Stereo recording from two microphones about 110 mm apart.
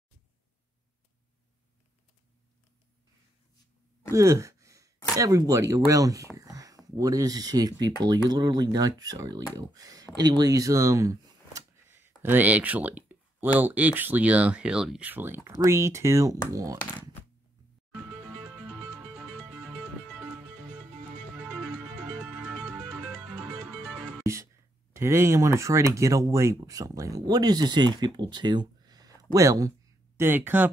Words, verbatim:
Ugh. Everybody around here. What is it, safe people? You're literally not sorry, Leo. Anyways, um, uh, actually, well, actually, uh, here, let me explain. Three, two, one. Today I'm gonna try to get away with something. What is it, safe people, too? Well, the cop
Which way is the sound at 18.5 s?
5° left (ahead or behind).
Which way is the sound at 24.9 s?
25° right (ahead or behind).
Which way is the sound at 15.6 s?
25° right (ahead or behind).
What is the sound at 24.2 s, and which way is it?
Music, 25° right (ahead or behind).